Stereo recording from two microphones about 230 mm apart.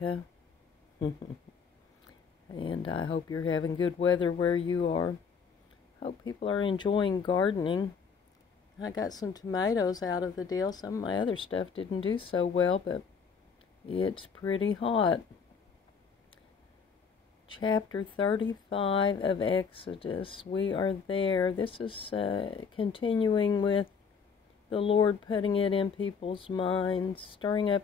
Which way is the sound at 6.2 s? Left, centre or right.
Left.